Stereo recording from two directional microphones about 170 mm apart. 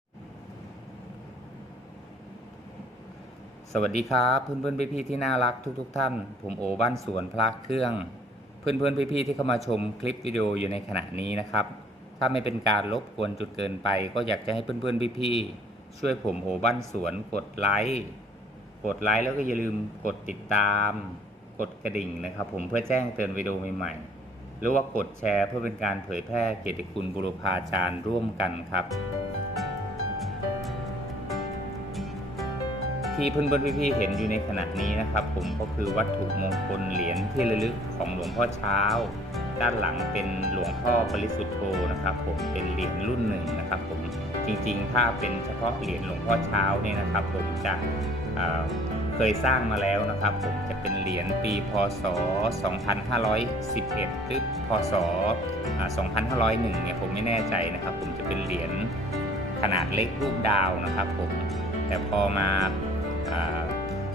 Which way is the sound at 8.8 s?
35° left (ahead or behind).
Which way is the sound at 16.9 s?
40° left (ahead or behind).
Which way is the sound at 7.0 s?
35° left (ahead or behind).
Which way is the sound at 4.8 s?
40° left (ahead or behind).